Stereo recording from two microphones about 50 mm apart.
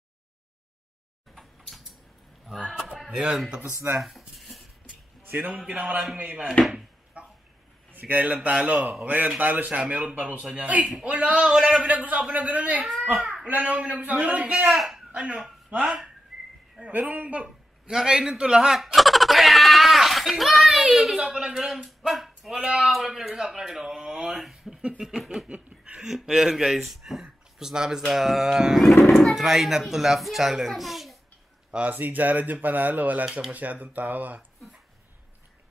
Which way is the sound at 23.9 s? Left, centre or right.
Centre.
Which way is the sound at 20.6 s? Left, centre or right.
Centre.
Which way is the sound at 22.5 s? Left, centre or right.
Centre.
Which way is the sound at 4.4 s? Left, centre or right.
Centre.